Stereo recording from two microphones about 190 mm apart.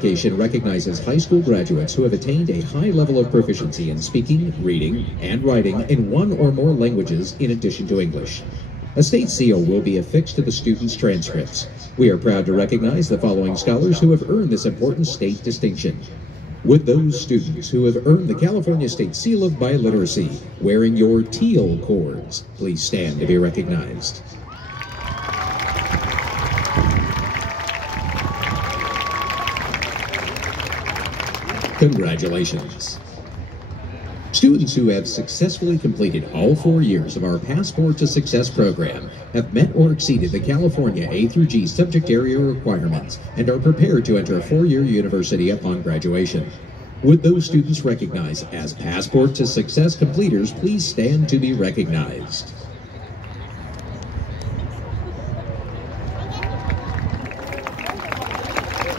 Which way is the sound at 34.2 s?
40° left (ahead or behind).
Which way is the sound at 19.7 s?
40° left (ahead or behind).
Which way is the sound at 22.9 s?
45° left (ahead or behind).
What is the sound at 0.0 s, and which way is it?
Speech, 40° left (ahead or behind).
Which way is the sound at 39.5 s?
40° left (ahead or behind).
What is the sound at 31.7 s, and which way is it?
Speech, 40° left (ahead or behind).